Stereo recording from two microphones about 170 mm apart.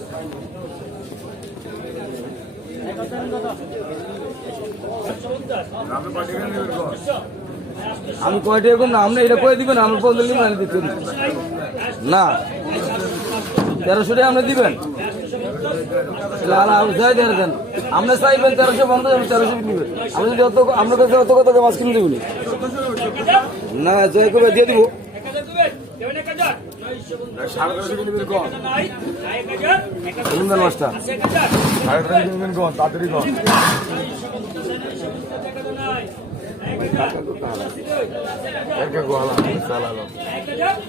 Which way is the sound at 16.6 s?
30° right (ahead or behind).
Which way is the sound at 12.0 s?
30° right (ahead or behind).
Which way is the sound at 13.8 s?
25° right (ahead or behind).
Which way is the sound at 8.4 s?
30° right (ahead or behind).